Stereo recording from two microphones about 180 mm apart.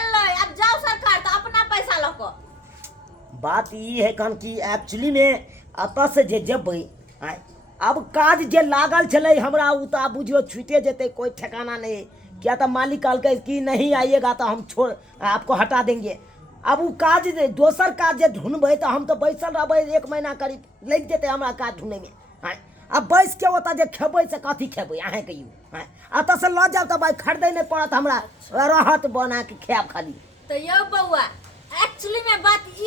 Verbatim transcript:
अब जाओ सरकार तो अपना पैसा लको। बात ये है कन कि एक्चुअली में अत से जे जेबै अब काज जे लागल छलै हमरा उ त बुझियो छूटे जेतै, कोई ठिकाना नहीं। क्या तो मालिक कहलकै कि नहीं आइएगा तो हम छोड़ आपको हटा देंगे। अब वो काज दोसर काज जे ढूंढबै तो हम तो बैसल रहबै, एक महीना करीब लग जेतै हमरा काज ढूंढे में। अब बैस के ओतऽ जे खेबै से कथी खेबै अहें कहियो। अतऽ से लऽ जाब तऽ भाई खरीदै नहीं पड़त हमरा, रहत बना के खायब खाली। तो यो बौआ एक्चुअली में बात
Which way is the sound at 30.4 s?
25° left (ahead or behind).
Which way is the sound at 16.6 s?
5° right (ahead or behind).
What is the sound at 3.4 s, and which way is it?
A woman's voice, 10° right (ahead or behind).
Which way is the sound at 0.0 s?
20° left (ahead or behind).